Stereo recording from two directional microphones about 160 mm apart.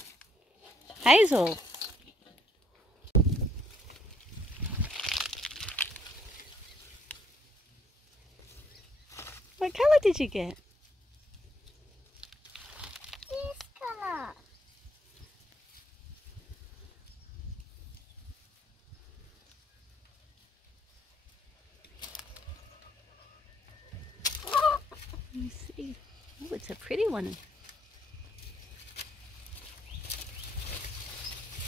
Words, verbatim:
Hazel. What colour did you get? This colour. Let me see. Oh, it's a pretty one.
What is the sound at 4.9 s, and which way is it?
Crumpling, centre (ahead or behind).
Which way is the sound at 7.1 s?
10° left (ahead or behind).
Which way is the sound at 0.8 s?
5° right (ahead or behind).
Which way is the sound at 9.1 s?
15° left (ahead or behind).